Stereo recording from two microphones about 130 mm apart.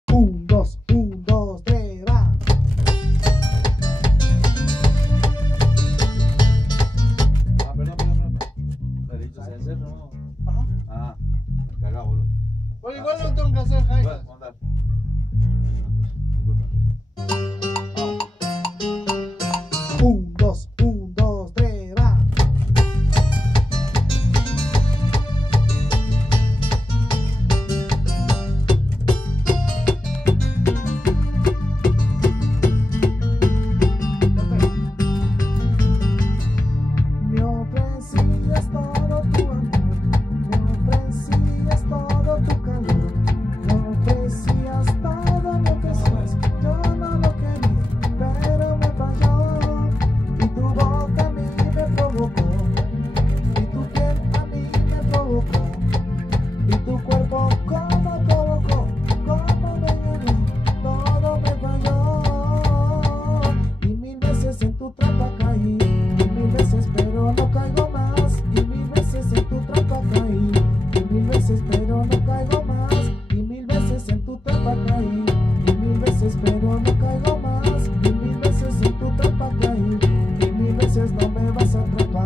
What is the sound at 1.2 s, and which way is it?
Music, 40° left (ahead or behind).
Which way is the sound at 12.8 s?
55° left (ahead or behind).